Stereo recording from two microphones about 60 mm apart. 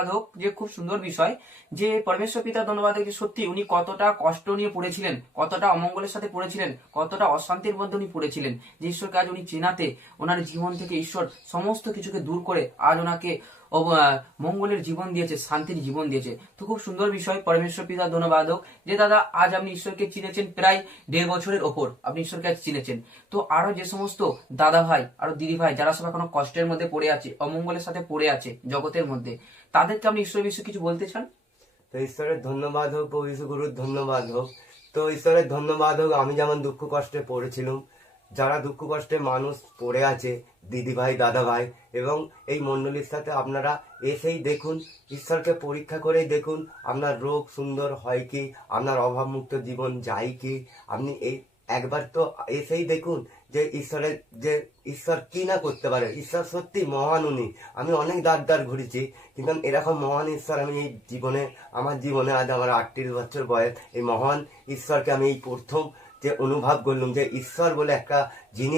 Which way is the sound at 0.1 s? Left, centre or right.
Right.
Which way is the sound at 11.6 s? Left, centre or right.
Right.